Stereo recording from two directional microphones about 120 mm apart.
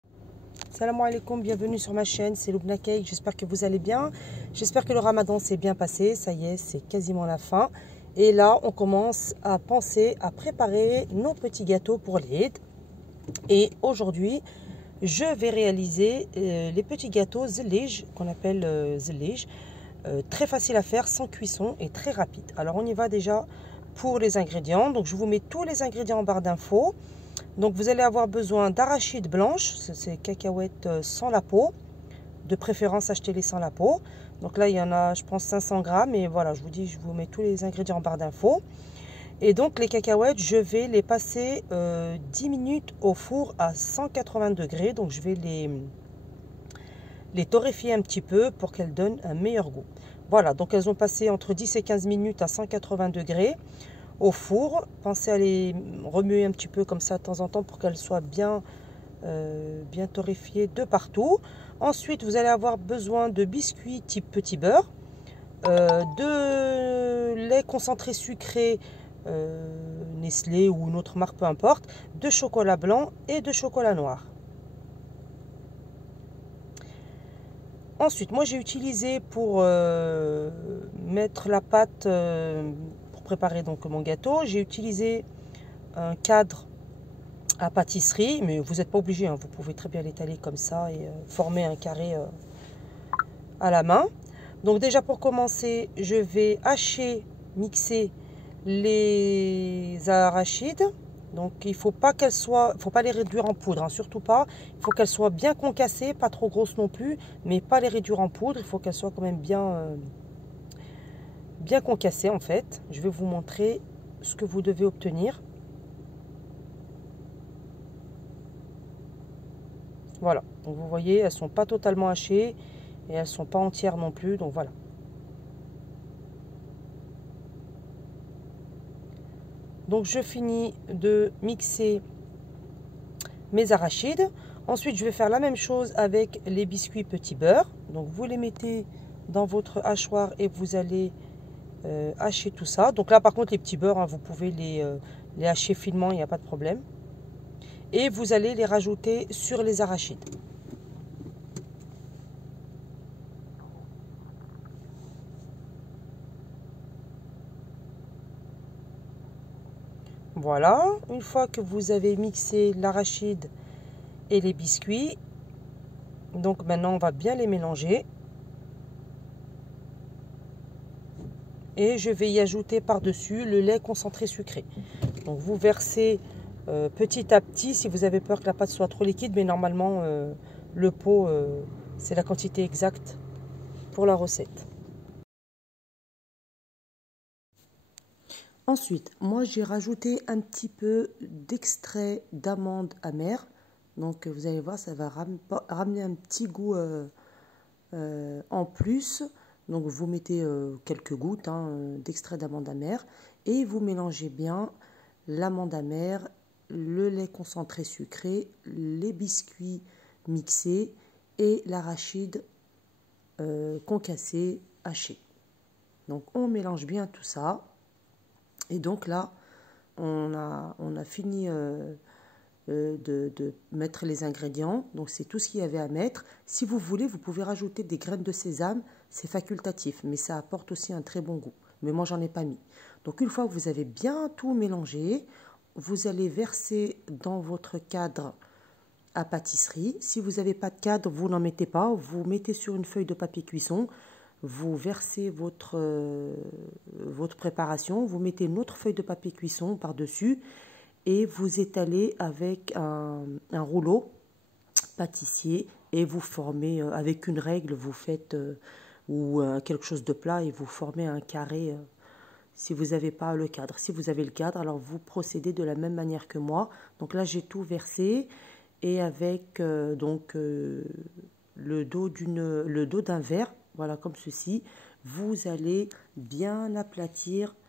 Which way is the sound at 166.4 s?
5° left (ahead or behind).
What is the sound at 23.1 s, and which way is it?
Speech, 5° left (ahead or behind).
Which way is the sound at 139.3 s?
10° left (ahead or behind).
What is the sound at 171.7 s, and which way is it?
Speech, 5° left (ahead or behind).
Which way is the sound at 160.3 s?
10° left (ahead or behind).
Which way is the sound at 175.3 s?
5° left (ahead or behind).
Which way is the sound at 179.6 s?
Centre (ahead or behind).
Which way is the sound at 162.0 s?
5° left (ahead or behind).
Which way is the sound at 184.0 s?
20° left (ahead or behind).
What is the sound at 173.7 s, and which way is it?
Speech, 5° left (ahead or behind).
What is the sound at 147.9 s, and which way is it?
Speech, centre (ahead or behind).